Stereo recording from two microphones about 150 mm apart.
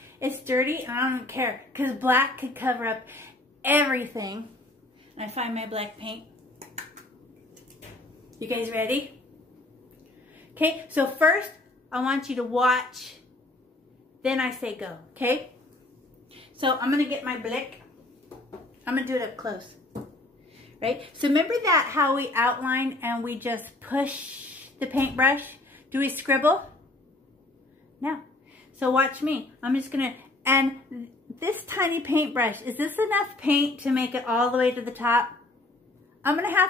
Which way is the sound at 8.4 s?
15° right (ahead or behind).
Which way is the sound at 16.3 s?
35° right (ahead or behind).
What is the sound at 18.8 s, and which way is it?
A woman's voice, 15° right (ahead or behind).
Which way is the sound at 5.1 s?
45° right (ahead or behind).